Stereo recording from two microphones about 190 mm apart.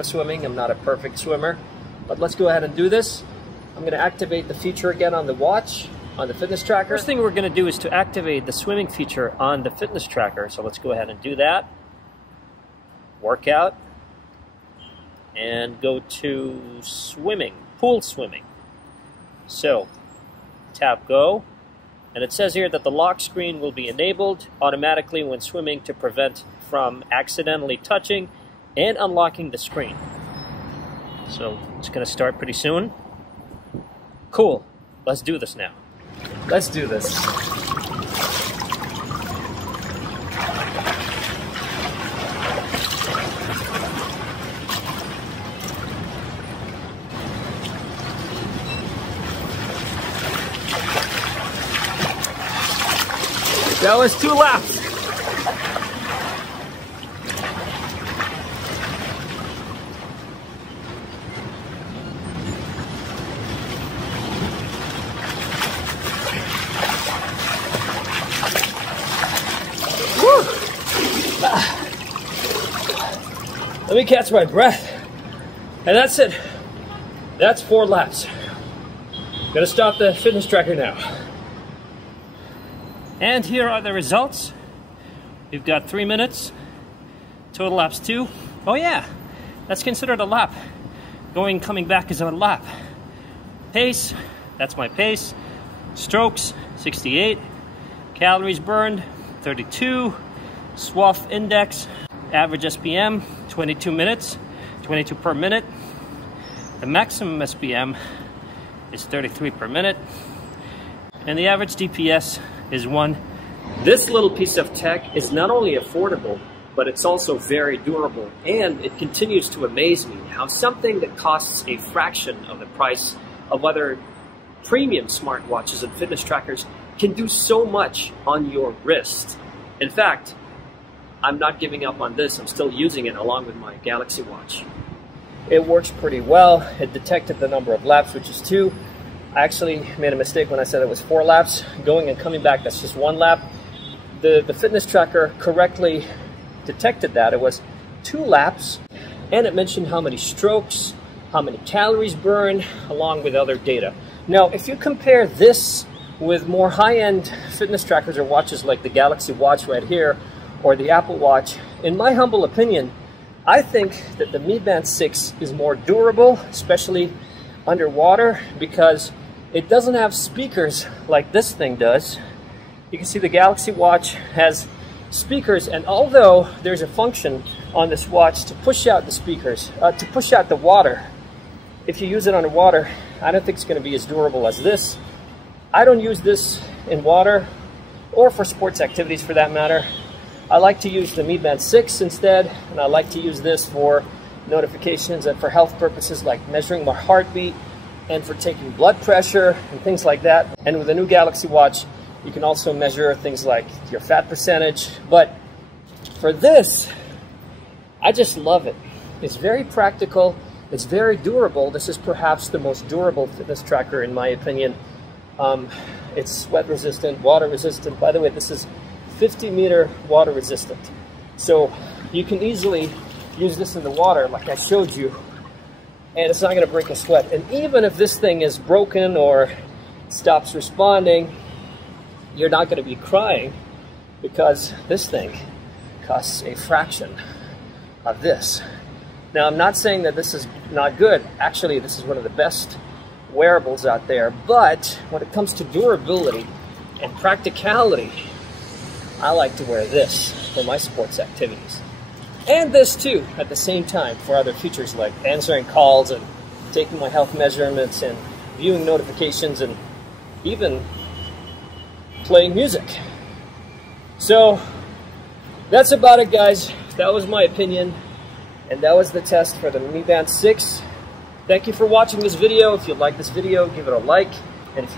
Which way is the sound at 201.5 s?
10° left (ahead or behind).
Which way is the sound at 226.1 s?
5° right (ahead or behind).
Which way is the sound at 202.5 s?
20° right (ahead or behind).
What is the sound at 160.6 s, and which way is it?
Speech, centre (ahead or behind).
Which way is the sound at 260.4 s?
5° right (ahead or behind).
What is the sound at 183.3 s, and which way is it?
Speech, centre (ahead or behind).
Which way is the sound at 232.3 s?
5° right (ahead or behind).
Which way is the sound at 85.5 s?
Centre (ahead or behind).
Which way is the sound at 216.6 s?
25° right (ahead or behind).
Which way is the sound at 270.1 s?
5° right (ahead or behind).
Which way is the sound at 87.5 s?
Centre (ahead or behind).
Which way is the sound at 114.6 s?
10° right (ahead or behind).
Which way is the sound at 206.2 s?
10° right (ahead or behind).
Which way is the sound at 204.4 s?
20° right (ahead or behind).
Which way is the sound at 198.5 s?
20° right (ahead or behind).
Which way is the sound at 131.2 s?
10° right (ahead or behind).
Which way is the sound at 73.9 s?
Centre (ahead or behind).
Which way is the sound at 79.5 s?
Centre (ahead or behind).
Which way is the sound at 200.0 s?
15° right (ahead or behind).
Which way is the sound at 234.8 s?
Centre (ahead or behind).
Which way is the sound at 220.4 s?
5° right (ahead or behind).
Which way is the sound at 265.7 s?
5° right (ahead or behind).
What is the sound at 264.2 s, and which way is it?
Speech, 5° right (ahead or behind).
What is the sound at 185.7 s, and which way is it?
Speech, 5° right (ahead or behind).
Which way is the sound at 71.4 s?
Centre (ahead or behind).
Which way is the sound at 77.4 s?
Centre (ahead or behind).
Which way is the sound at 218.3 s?
15° left (ahead or behind).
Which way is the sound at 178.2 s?
5° right (ahead or behind).